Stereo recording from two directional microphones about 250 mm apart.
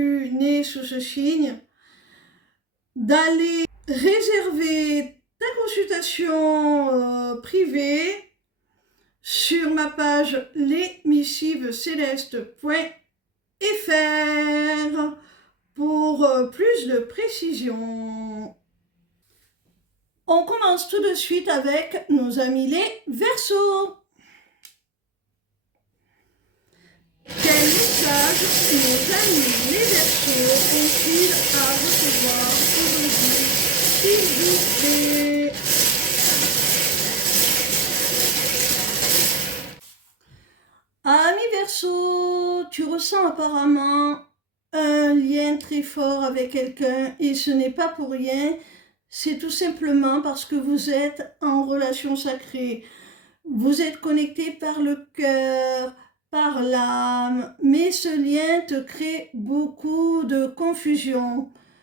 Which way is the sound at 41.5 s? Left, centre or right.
Right.